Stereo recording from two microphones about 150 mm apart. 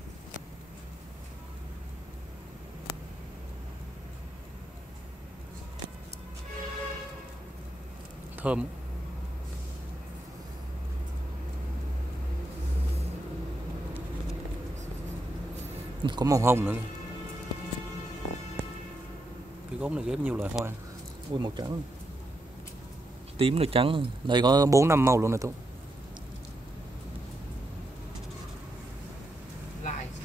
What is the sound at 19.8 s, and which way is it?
Speech, 5° right (ahead or behind).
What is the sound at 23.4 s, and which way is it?
Speech, 40° right (ahead or behind).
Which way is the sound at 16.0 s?
30° right (ahead or behind).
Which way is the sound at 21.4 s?
30° right (ahead or behind).